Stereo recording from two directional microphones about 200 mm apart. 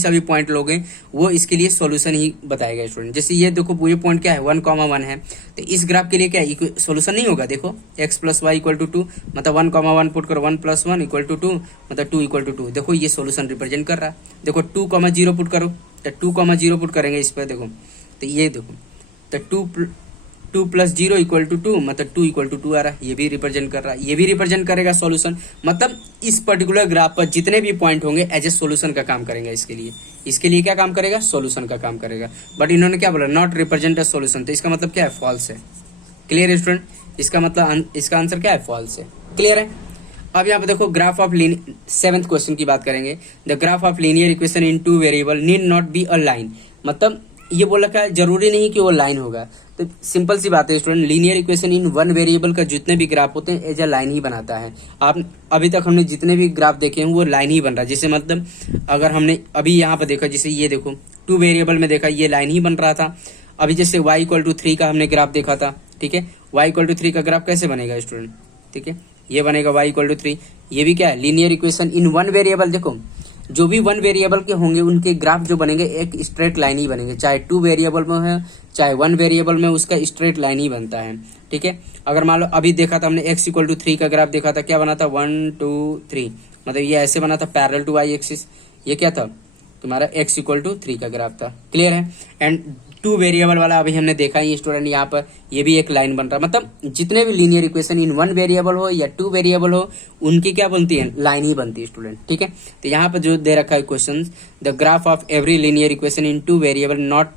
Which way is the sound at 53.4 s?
15° right (ahead or behind).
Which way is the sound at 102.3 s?
25° right (ahead or behind).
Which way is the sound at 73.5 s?
30° right (ahead or behind).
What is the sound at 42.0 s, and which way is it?
Speech, 30° right (ahead or behind).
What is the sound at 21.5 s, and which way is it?
Speech, 45° right (ahead or behind).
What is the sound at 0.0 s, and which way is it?
Speech, 50° right (ahead or behind).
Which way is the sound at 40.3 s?
40° right (ahead or behind).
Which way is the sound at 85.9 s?
30° right (ahead or behind).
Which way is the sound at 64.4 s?
35° right (ahead or behind).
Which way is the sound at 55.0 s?
30° right (ahead or behind).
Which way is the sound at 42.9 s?
35° right (ahead or behind).